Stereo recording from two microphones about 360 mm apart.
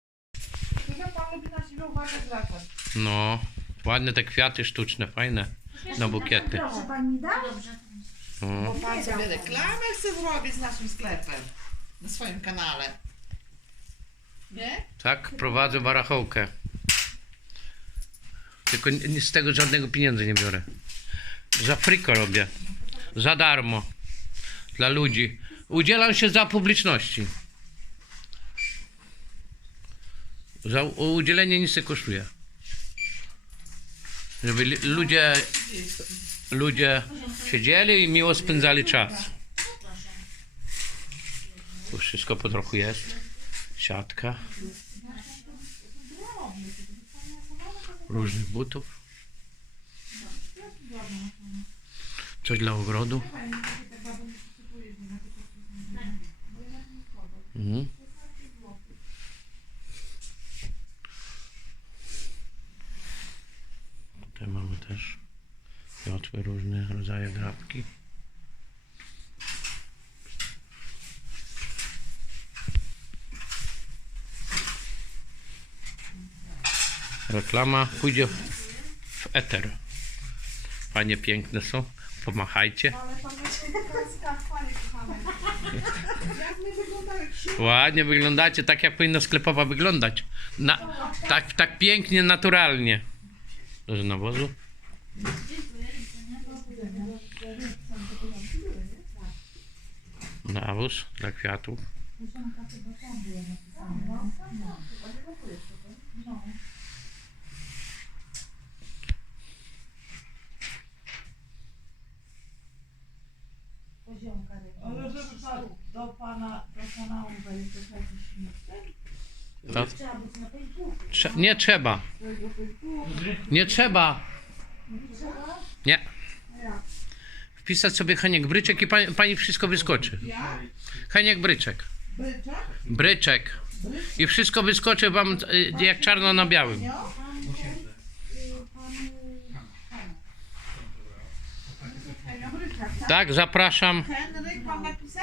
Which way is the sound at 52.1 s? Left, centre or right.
Centre.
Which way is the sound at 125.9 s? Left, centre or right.
Centre.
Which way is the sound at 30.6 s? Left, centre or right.
Centre.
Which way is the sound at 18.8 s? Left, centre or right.
Centre.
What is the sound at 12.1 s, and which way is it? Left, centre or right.
Speech, right.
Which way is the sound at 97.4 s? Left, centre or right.
Centre.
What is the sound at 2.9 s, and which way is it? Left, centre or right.
Speech, centre.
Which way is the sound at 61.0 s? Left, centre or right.
Centre.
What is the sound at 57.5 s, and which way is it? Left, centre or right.
Speech, centre.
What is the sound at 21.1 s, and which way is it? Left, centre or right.
A man's voice, centre.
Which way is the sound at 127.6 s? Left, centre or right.
Centre.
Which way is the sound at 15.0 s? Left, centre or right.
Centre.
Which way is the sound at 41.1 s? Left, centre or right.
Right.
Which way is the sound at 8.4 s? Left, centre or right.
Centre.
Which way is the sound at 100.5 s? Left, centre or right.
Centre.